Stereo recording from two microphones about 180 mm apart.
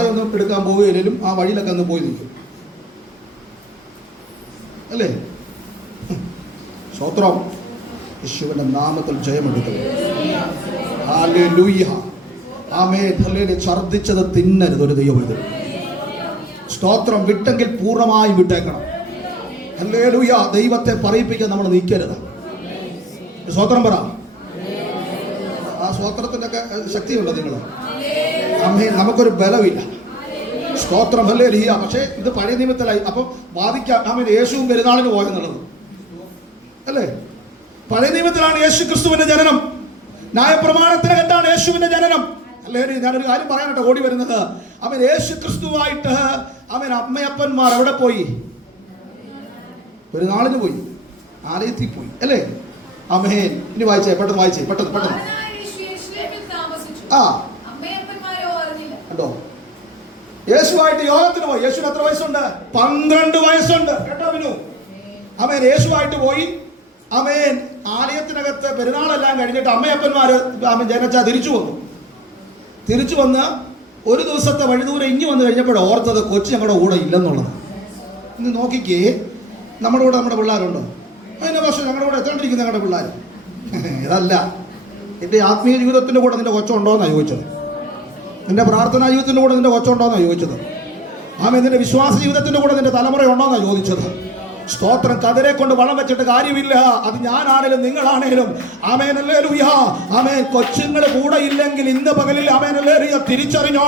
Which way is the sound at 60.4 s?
45° right (ahead or behind).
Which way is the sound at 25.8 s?
45° right (ahead or behind).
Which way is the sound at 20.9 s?
45° right (ahead or behind).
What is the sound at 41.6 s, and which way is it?
A man's voice, 45° right (ahead or behind).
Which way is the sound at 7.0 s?
45° right (ahead or behind).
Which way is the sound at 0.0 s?
45° right (ahead or behind).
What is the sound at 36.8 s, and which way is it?
A man's voice, 45° right (ahead or behind).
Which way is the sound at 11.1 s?
45° right (ahead or behind).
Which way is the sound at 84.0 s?
45° right (ahead or behind).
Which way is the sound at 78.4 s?
45° right (ahead or behind).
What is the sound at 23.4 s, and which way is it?
Speech, 45° right (ahead or behind).